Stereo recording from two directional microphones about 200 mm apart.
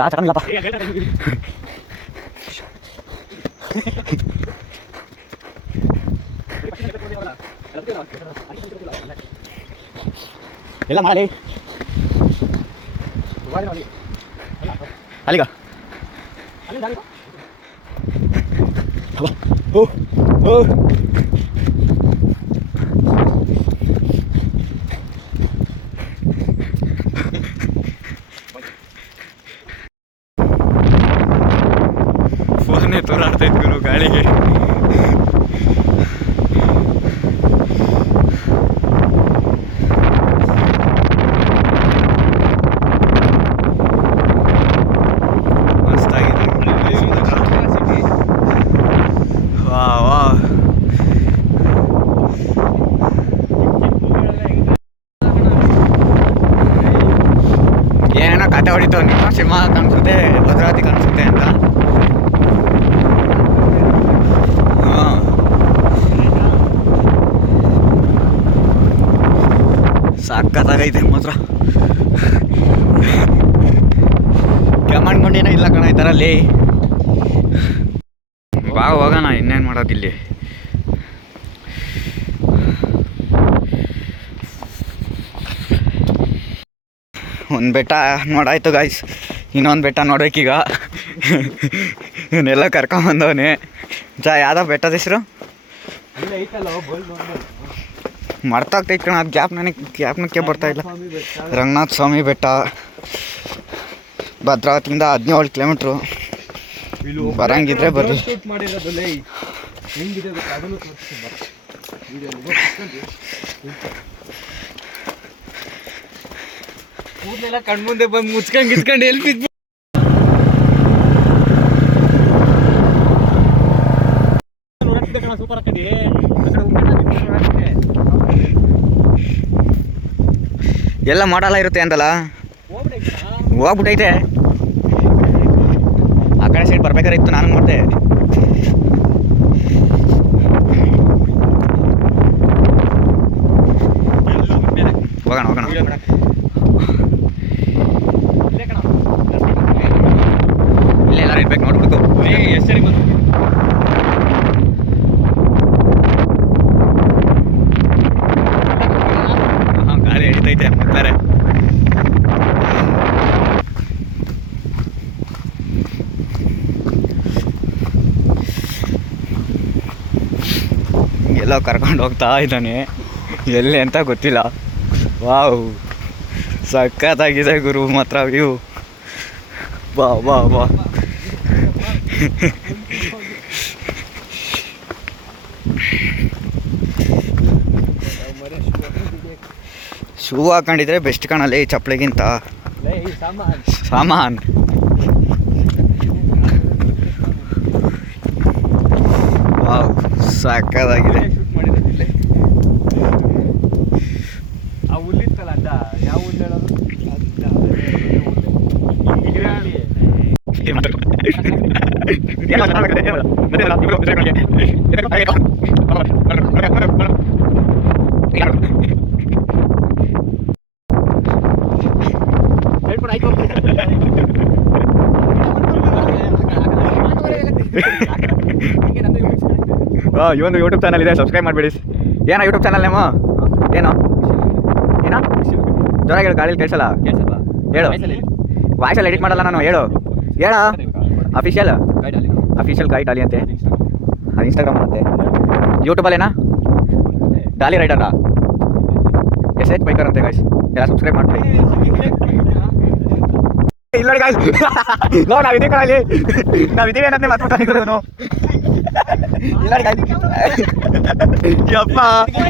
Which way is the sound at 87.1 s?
10° right (ahead or behind).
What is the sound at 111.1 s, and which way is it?
Speech, centre (ahead or behind).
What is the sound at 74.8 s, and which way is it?
Vehicle, 5° left (ahead or behind).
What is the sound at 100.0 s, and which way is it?
Speech, 5° right (ahead or behind).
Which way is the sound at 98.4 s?
10° right (ahead or behind).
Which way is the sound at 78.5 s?
Centre (ahead or behind).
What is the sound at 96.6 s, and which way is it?
Speech, 10° right (ahead or behind).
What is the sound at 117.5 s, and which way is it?
Speech, 50° right (ahead or behind).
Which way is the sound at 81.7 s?
Centre (ahead or behind).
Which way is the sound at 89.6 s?
15° right (ahead or behind).